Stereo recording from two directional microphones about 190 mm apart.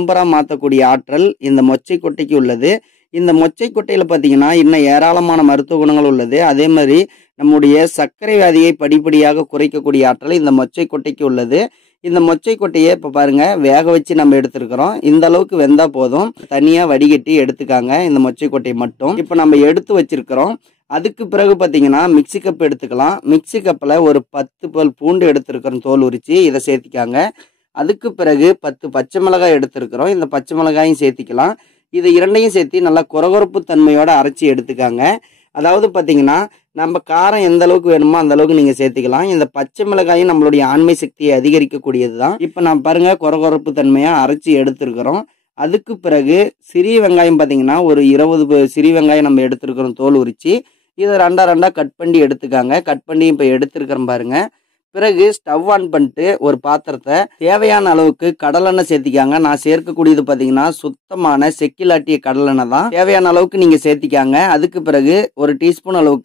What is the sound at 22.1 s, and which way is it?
Speech, 35° left (ahead or behind).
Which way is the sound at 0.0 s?
35° left (ahead or behind).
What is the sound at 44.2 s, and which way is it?
Speech, 35° left (ahead or behind).